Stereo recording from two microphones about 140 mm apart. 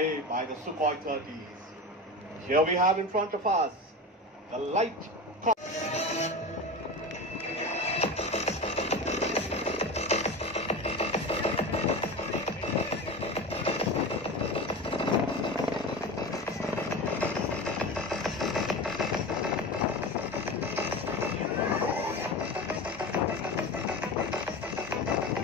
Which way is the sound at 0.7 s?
70° right (ahead or behind).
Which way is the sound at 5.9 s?
50° left (ahead or behind).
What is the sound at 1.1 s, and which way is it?
A man's voice, 90° right.